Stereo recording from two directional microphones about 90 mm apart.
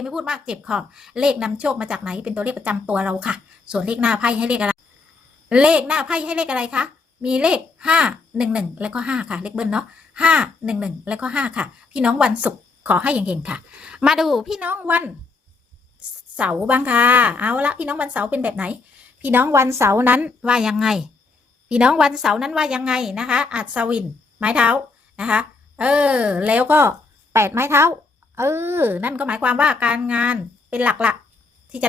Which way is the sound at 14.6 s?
20° right (ahead or behind).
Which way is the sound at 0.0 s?
5° right (ahead or behind).